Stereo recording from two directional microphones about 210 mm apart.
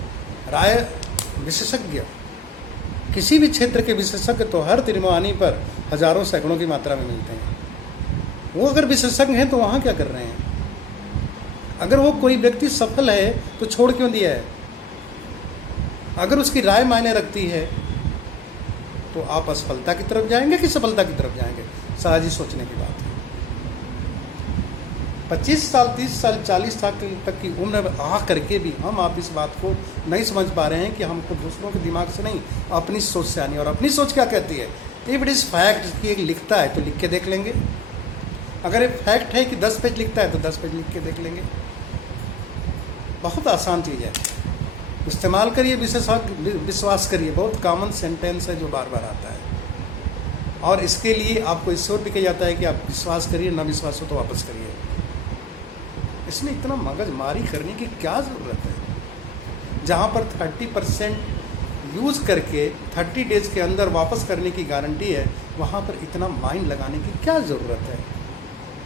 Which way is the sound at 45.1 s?
10° right (ahead or behind).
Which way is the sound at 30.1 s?
10° right (ahead or behind).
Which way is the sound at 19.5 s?
10° right (ahead or behind).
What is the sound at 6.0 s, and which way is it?
Speech, 10° right (ahead or behind).